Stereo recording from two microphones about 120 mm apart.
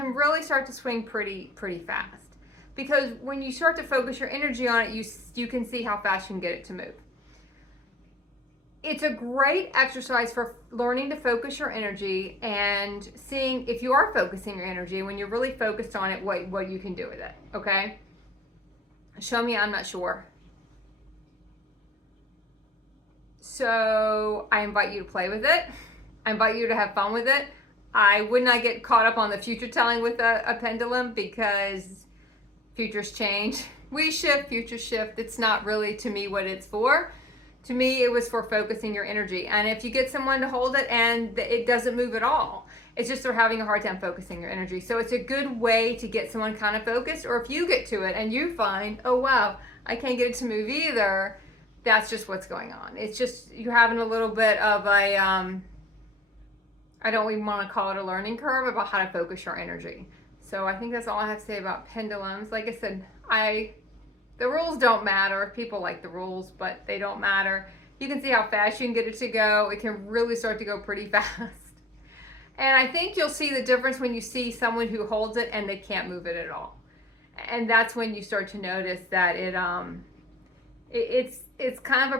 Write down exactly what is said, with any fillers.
can really start to swing pretty, pretty fast. Because when you start to focus your energy on it, you, you can see how fast you can get it to move. It's a great exercise for learning to focus your energy and seeing if you are focusing your energy, when you're really focused on it, what, what you can do with it, okay? Show me, I'm not sure. So I invite you to play with it. I invite you to have fun with it. I would not get caught up on the future telling with a, a pendulum, because futures change. We shift, futures shift. It's not really, to me, what it's for. To me, it was for focusing your energy. And if you get someone to hold it and it doesn't move at all, it's just they're having a hard time focusing your energy. So it's a good way to get someone kind of focused. Or if you get to it and you find, oh wow, I can't get it to move either, that's just what's going on. It's just you're having a little bit of a, um, I don't even want to call it a learning curve about how to focus your energy. So I think that's all I have to say about pendulums. Like I said, I the rules don't matter. People like the rules, but they don't matter. You can see how fast you can get it to go. It can really start to go pretty fast. And I think you'll see the difference when you see someone who holds it and they can't move it at all. And that's when you start to notice that it um it, it's it's kind of a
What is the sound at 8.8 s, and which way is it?
A woman's voice, 20° right (ahead or behind).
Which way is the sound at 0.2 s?
25° right (ahead or behind).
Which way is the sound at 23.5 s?
20° right (ahead or behind).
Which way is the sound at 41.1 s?
25° right (ahead or behind).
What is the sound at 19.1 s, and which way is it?
A woman's voice, 20° right (ahead or behind).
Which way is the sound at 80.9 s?
25° right (ahead or behind).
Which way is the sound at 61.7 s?
25° right (ahead or behind).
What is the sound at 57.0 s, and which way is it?
A woman's voice, 25° right (ahead or behind).